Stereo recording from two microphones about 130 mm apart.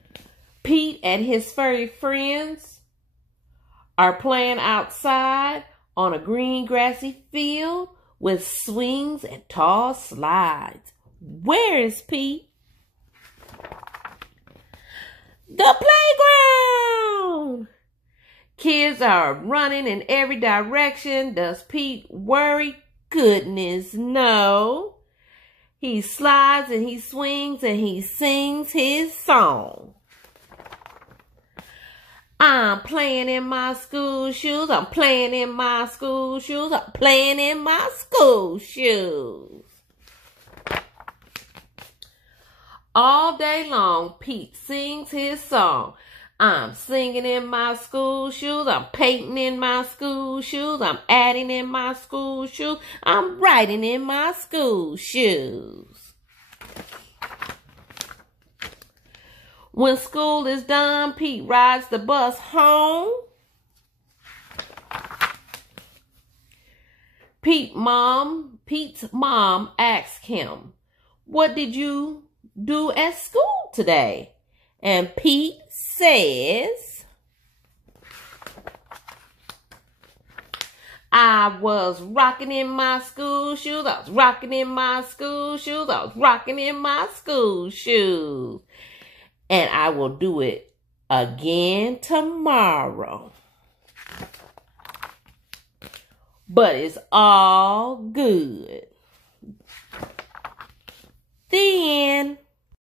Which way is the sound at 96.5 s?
50° right (ahead or behind).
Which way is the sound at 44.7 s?
45° right (ahead or behind).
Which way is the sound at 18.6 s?
45° right (ahead or behind).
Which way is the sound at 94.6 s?
10° right (ahead or behind).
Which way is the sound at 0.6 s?
40° right (ahead or behind).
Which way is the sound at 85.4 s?
40° right (ahead or behind).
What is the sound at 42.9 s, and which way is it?
A woman's voice, 25° right (ahead or behind).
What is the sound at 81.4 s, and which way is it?
Speech, 50° right (ahead or behind).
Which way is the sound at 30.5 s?
10° left (ahead or behind).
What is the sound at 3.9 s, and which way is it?
Speech, 40° right (ahead or behind).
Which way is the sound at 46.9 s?
40° right (ahead or behind).